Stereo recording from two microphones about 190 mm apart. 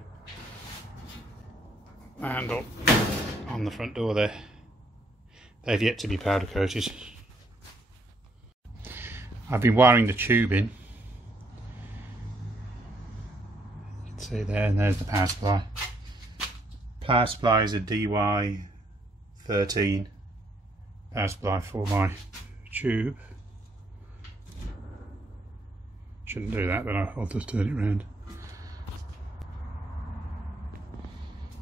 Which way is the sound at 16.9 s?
30° right (ahead or behind).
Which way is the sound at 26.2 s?
10° right (ahead or behind).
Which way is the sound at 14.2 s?
Centre (ahead or behind).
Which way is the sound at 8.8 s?
10° right (ahead or behind).